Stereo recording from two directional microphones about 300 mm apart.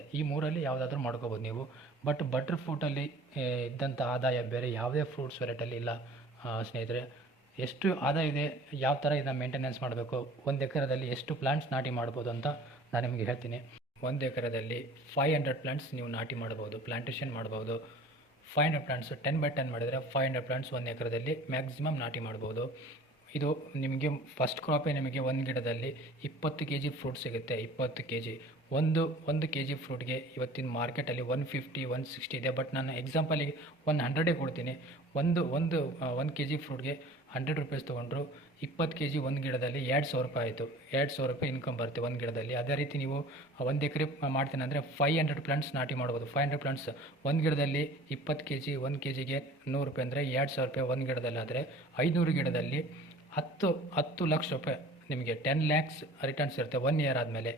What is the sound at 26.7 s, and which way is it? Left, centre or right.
Speech, left.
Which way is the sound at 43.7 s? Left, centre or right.
Centre.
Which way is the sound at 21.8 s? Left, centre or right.
Left.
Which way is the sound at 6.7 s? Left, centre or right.
Centre.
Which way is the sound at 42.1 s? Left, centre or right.
Centre.